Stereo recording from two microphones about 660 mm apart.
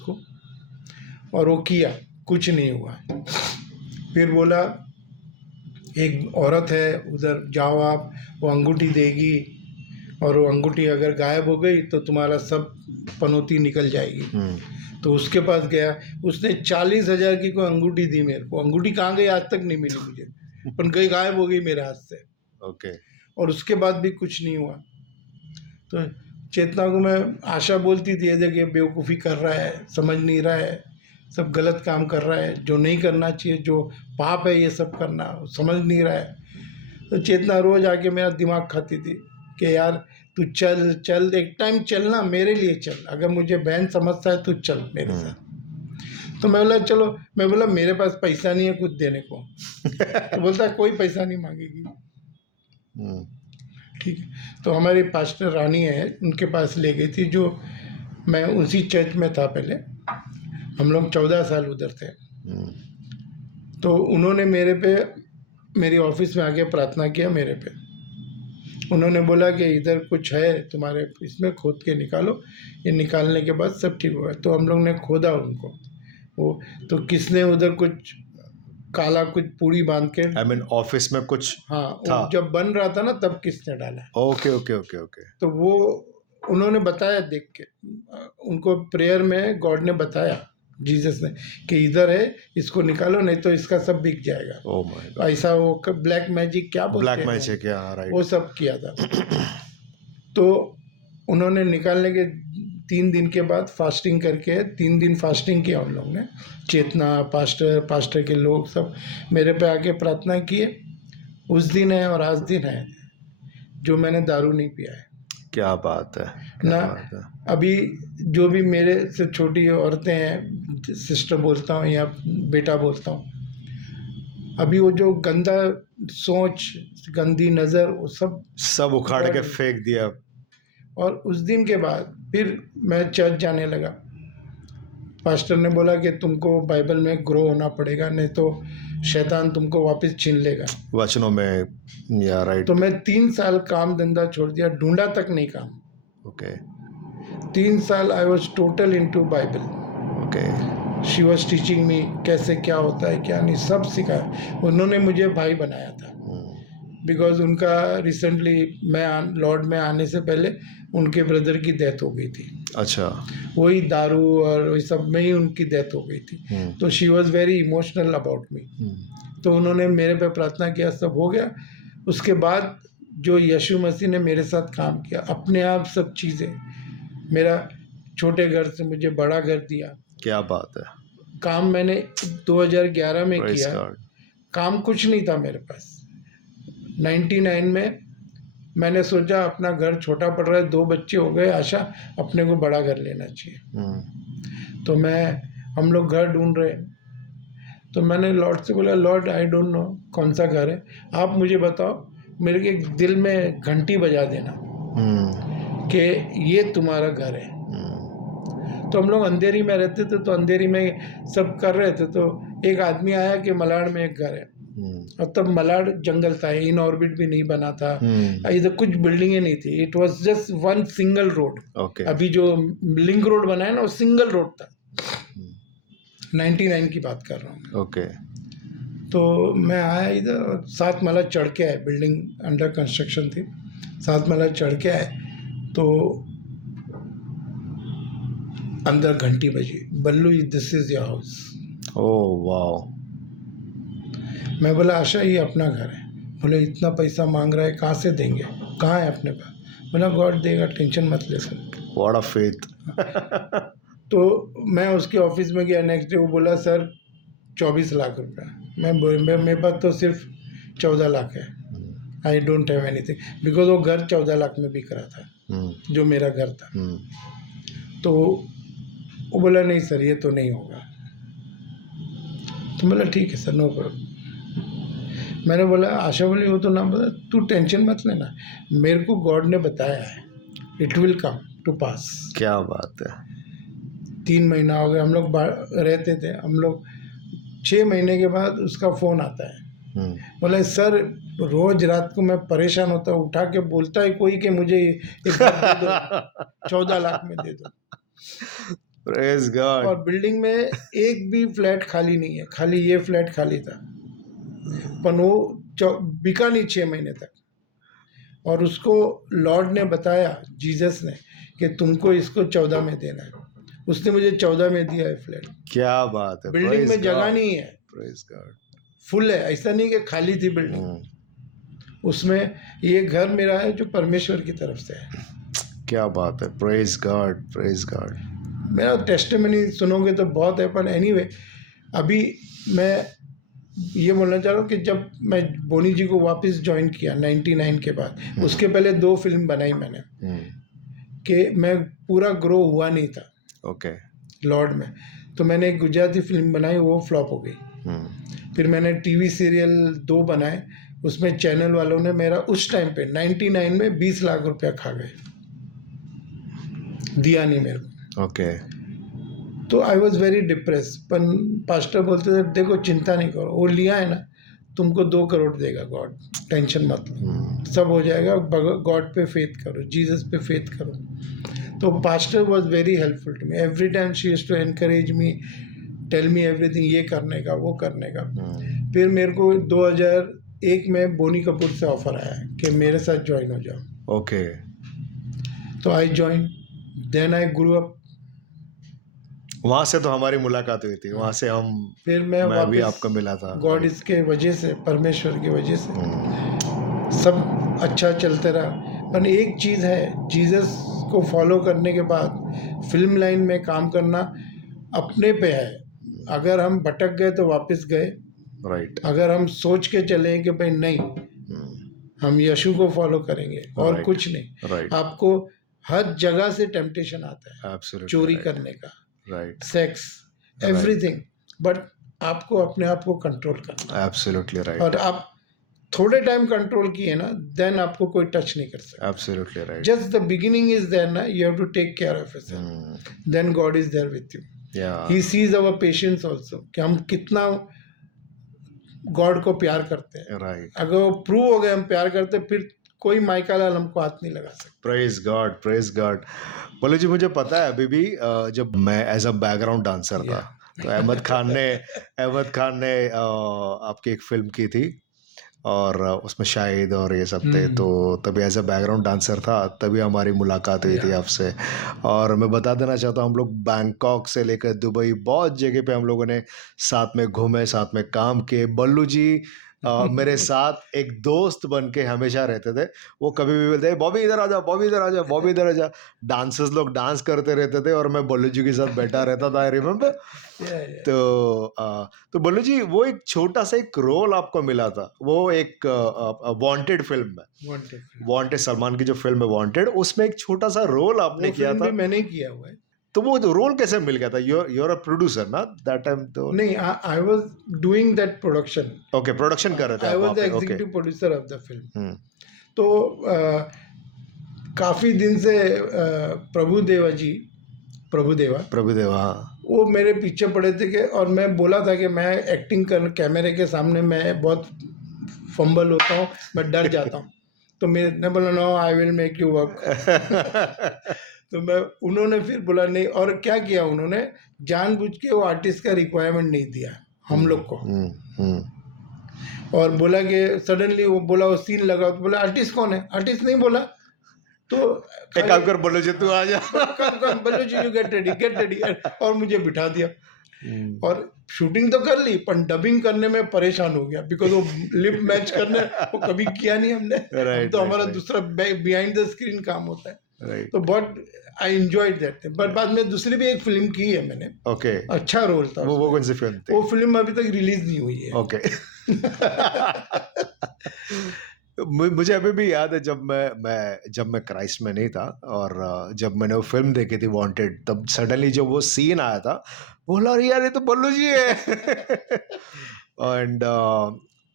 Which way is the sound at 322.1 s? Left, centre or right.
Left.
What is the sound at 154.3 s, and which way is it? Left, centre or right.
Speech, left.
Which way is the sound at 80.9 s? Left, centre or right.
Right.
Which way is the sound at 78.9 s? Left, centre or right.
Left.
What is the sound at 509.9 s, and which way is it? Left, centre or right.
A man's voice, left.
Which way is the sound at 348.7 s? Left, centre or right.
Left.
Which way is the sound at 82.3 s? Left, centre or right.
Left.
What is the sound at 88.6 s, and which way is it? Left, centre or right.
Speech, left.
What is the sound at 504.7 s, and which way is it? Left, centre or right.
A man's voice, left.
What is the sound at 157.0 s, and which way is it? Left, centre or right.
Speech, left.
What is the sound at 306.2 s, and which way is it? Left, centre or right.
Speech, left.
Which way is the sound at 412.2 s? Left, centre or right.
Left.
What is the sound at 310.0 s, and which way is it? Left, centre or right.
Speech, left.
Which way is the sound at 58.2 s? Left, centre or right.
Left.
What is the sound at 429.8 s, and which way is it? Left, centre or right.
Speech, left.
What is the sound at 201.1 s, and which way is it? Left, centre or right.
A man's voice, left.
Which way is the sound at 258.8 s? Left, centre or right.
Left.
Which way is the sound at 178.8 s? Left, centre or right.
Left.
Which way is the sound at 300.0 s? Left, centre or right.
Left.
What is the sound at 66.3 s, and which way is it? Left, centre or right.
A man's voice, left.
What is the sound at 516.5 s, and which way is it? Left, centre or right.
A man's voice, left.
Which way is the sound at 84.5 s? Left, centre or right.
Right.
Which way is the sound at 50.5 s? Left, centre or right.
Left.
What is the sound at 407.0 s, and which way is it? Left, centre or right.
Speech, left.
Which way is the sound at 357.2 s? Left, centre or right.
Left.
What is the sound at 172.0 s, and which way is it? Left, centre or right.
Speech, left.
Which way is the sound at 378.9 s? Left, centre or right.
Left.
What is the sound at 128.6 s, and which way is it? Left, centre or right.
Speech, right.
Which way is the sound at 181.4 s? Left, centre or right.
Left.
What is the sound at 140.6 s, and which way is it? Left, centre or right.
Speech, right.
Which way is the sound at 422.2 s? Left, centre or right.
Left.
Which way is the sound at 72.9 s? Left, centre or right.
Left.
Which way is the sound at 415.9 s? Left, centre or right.
Left.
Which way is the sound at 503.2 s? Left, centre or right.
Left.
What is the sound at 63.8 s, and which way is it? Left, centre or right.
A man's voice, left.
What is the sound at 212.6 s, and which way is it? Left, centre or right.
A man's voice, left.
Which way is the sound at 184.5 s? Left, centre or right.
Left.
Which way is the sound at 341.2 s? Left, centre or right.
Left.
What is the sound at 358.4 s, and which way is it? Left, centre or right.
Speech, right.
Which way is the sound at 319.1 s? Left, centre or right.
Left.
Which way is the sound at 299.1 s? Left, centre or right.
Right.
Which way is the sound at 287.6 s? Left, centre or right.
Left.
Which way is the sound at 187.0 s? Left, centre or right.
Left.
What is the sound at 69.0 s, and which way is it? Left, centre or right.
A man's voice, left.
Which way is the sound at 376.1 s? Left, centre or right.
Left.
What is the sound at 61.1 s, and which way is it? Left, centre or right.
A man's voice, left.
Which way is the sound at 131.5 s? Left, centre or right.
Left.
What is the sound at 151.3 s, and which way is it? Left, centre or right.
Speech, left.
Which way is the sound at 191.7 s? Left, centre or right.
Left.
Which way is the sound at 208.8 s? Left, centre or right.
Left.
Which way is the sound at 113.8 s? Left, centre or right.
Left.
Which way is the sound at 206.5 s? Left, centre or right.
Left.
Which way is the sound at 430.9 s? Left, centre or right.
Left.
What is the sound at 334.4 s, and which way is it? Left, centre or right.
Speech, left.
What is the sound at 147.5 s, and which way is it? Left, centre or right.
Speech, left.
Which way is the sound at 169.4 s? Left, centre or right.
Left.